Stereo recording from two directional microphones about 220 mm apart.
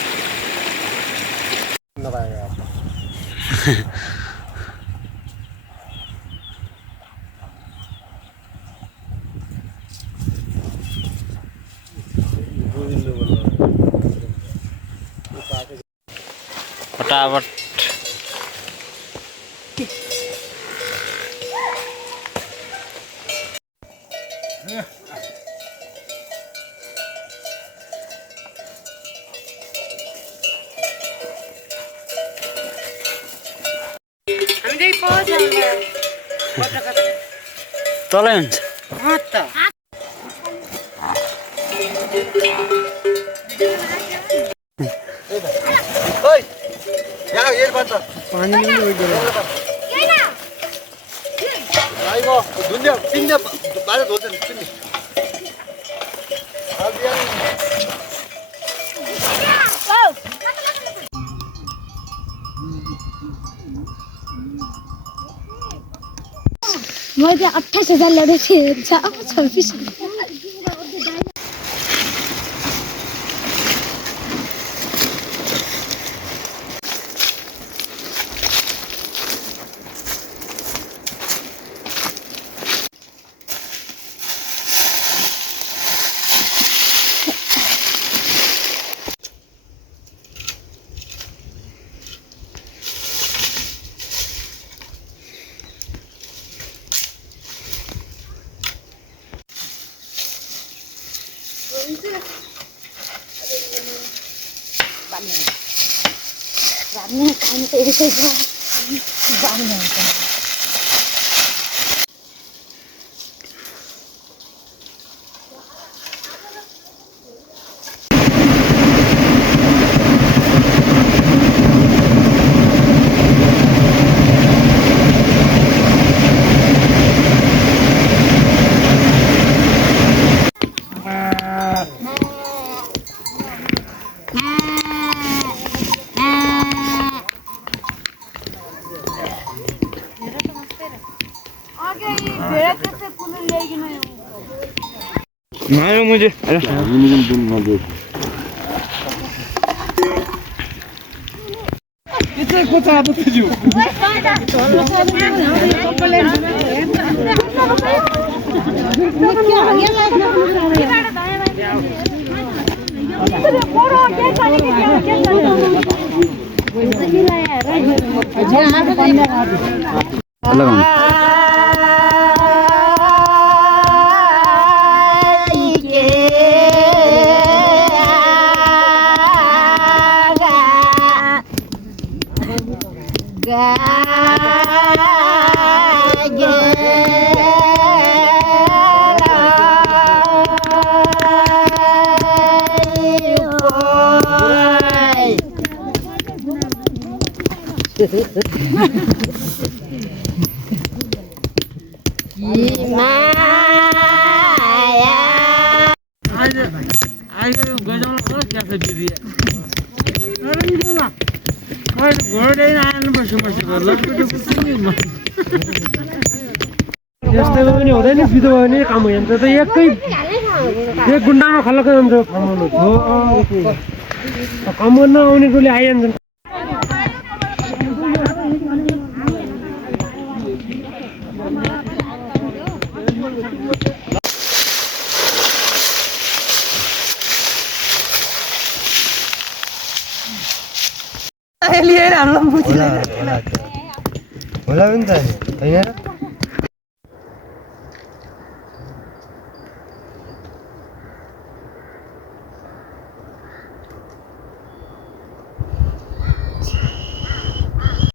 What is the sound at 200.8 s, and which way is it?
Keys jangling, 35° left (ahead or behind).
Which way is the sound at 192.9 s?
20° right (ahead or behind).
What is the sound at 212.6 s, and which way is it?
Speech, 65° right (ahead or behind).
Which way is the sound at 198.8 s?
15° left (ahead or behind).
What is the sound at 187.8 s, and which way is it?
Music, 25° right (ahead or behind).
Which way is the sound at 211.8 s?
60° right (ahead or behind).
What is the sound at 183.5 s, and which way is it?
Music, 20° right (ahead or behind).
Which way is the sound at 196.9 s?
35° left (ahead or behind).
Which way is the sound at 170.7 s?
25° right (ahead or behind).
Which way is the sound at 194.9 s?
25° right (ahead or behind).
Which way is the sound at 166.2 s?
60° right (ahead or behind).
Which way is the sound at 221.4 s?
Centre (ahead or behind).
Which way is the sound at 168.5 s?
20° right (ahead or behind).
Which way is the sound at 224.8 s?
20° left (ahead or behind).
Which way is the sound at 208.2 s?
65° right (ahead or behind).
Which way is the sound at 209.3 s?
55° right (ahead or behind).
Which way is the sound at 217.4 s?
20° right (ahead or behind).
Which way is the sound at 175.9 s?
20° right (ahead or behind).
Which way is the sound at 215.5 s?
60° right (ahead or behind).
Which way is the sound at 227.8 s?
20° left (ahead or behind).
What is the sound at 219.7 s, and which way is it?
Speech, 35° right (ahead or behind).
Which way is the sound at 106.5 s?
15° right (ahead or behind).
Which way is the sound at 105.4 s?
20° right (ahead or behind).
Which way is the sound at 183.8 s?
20° right (ahead or behind).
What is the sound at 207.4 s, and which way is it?
Keys jangling, 65° right (ahead or behind).